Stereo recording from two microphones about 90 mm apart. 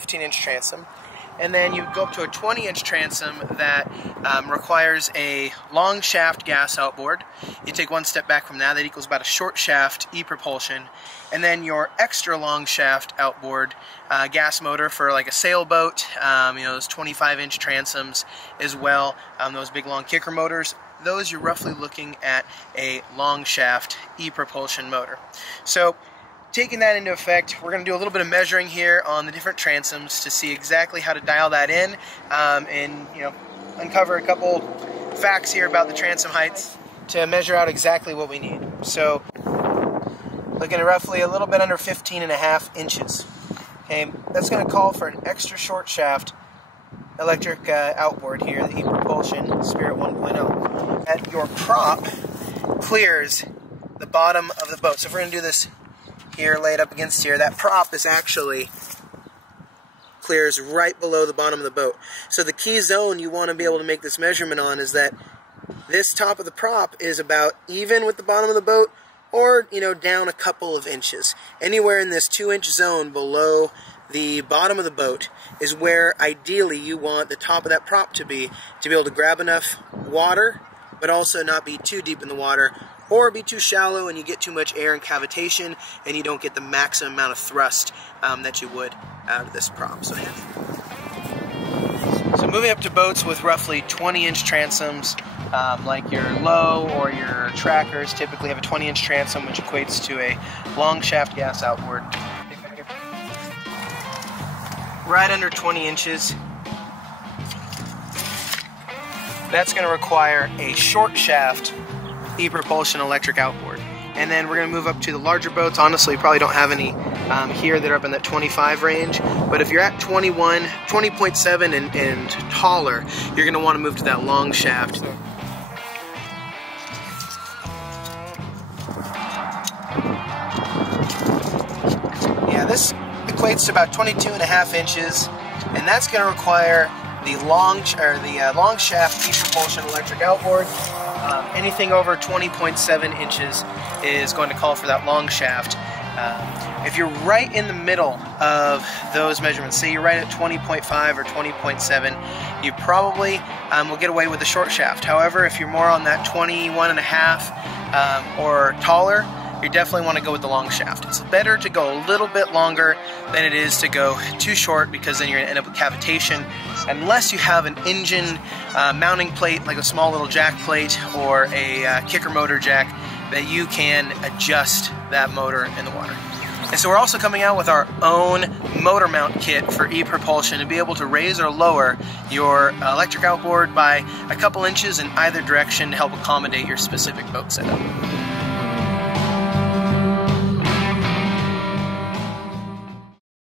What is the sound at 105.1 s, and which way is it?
Speech, centre (ahead or behind).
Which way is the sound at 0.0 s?
20° right (ahead or behind).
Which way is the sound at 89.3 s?
10° right (ahead or behind).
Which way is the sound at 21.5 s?
Centre (ahead or behind).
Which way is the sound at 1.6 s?
15° right (ahead or behind).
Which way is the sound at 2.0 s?
Centre (ahead or behind).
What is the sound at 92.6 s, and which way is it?
Speech, 15° left (ahead or behind).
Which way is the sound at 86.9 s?
5° right (ahead or behind).